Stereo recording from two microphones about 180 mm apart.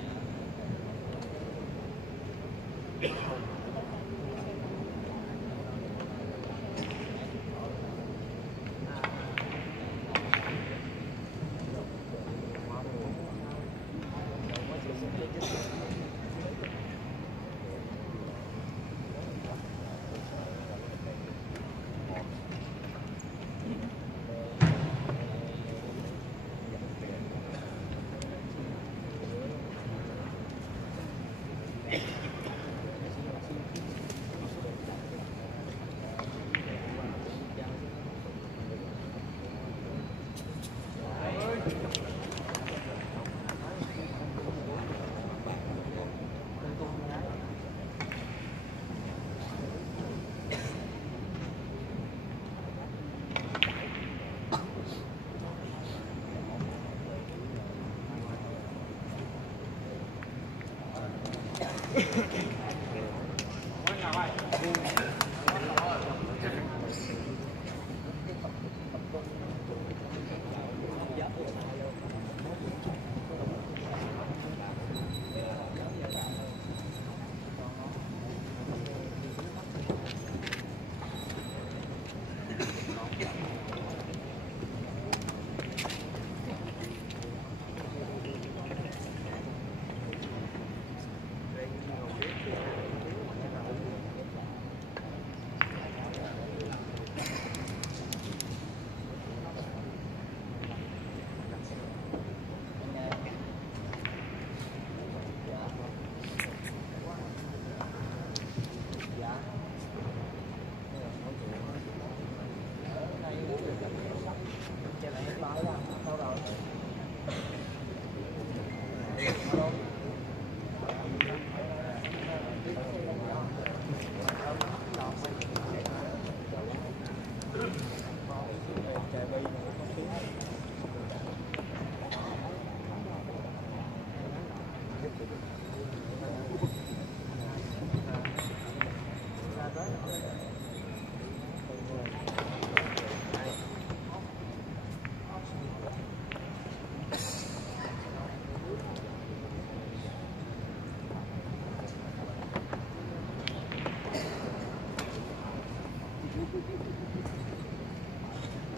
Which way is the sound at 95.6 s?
20° right (ahead or behind).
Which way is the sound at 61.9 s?
35° left (ahead or behind).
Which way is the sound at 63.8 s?
15° left (ahead or behind).